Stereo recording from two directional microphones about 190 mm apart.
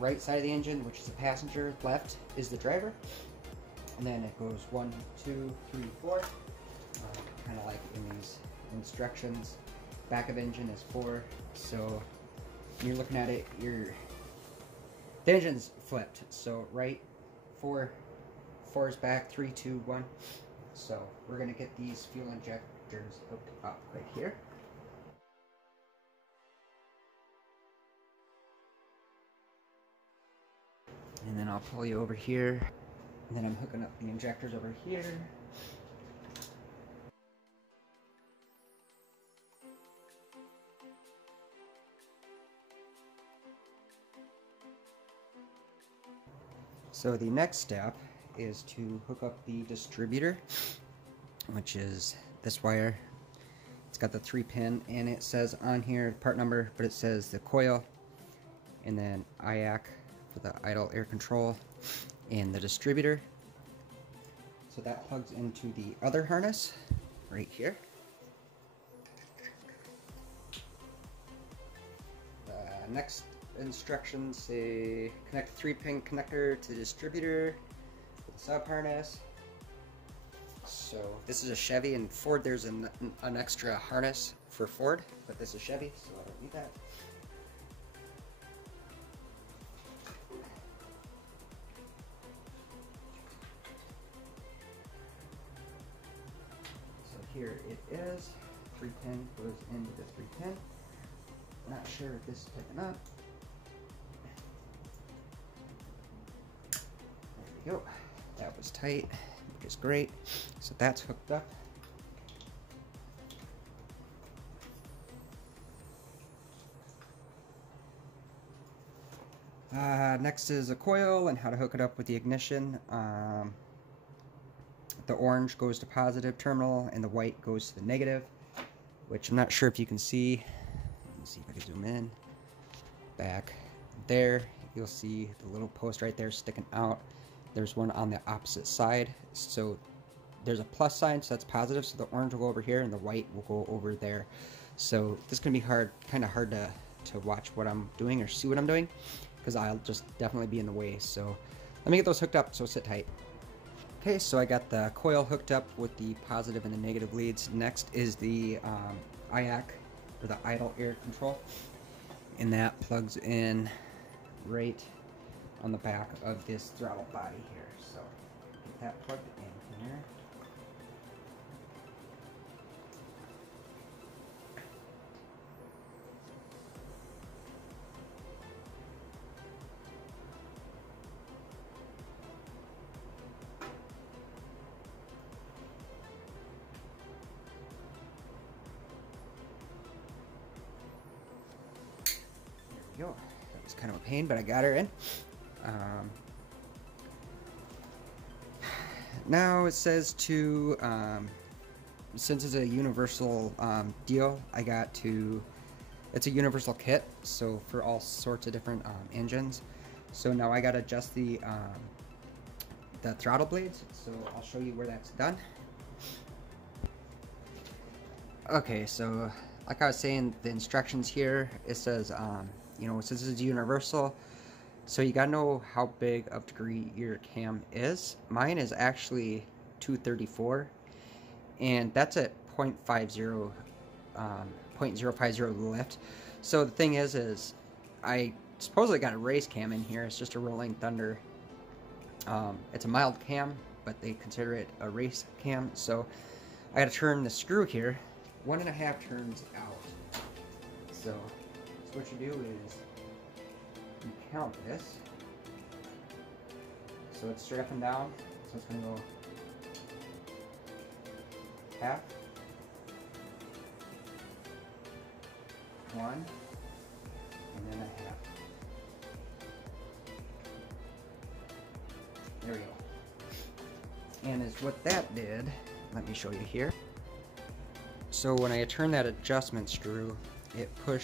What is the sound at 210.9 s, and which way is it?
Speech, 65° right (ahead or behind).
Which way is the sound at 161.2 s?
35° right (ahead or behind).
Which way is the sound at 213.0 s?
65° right (ahead or behind).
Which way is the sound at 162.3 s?
55° right (ahead or behind).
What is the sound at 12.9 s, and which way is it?
Speech, 35° right (ahead or behind).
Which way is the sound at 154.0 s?
20° right (ahead or behind).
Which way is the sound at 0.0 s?
35° right (ahead or behind).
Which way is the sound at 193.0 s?
15° right (ahead or behind).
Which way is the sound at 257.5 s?
20° left (ahead or behind).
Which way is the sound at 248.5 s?
45° left (ahead or behind).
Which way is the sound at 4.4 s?
35° right (ahead or behind).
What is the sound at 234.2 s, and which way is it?
Speech, centre (ahead or behind).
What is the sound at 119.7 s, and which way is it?
Speech, 60° right (ahead or behind).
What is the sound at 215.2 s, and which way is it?
Speech, 60° right (ahead or behind).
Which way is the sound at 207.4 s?
60° right (ahead or behind).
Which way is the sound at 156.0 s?
25° right (ahead or behind).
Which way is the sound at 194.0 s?
45° right (ahead or behind).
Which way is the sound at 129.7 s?
40° right (ahead or behind).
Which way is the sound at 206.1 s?
55° right (ahead or behind).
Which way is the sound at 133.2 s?
30° right (ahead or behind).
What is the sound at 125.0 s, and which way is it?
Speech, 60° right (ahead or behind).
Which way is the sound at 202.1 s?
35° right (ahead or behind).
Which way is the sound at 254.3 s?
15° left (ahead or behind).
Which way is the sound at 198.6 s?
60° right (ahead or behind).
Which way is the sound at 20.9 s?
35° right (ahead or behind).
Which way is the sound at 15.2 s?
40° right (ahead or behind).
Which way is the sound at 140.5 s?
30° right (ahead or behind).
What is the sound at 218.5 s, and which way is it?
Speech, 5° left (ahead or behind).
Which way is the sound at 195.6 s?
65° right (ahead or behind).